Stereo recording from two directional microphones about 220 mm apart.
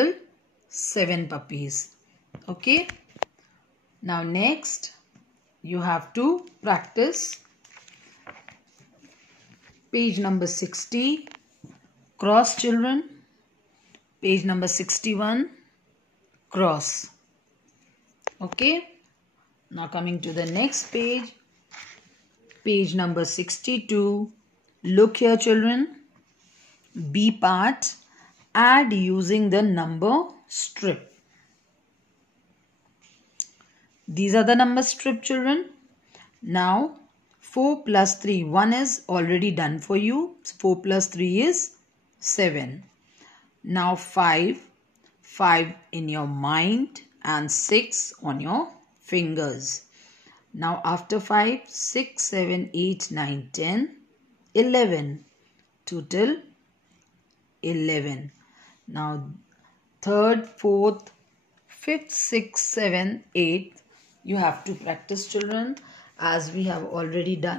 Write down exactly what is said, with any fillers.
seven puppies. Okay. Now next you have to practice page number sixty, cross children, page number sixty-one, cross. Okay. Now coming to the next page, page number sixty-two, look here children, B part, add using the number strip. These are the number strip children. Now four plus three, one is already done for you. four plus three is seven. Now five, five in your mind and six on your fingers. Now after five, six, seven, eight, nine, ten, eleven. Total eleven. Now third, fourth, fifth, sixth, seventh, eighth. You have to practice children as we have already done.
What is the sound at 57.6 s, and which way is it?
A woman's voice, 15° left (ahead or behind).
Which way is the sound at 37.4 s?
10° left (ahead or behind).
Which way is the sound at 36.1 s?
10° left (ahead or behind).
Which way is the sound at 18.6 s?
15° left (ahead or behind).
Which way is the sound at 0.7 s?
15° left (ahead or behind).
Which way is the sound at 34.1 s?
10° left (ahead or behind).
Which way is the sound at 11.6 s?
10° left (ahead or behind).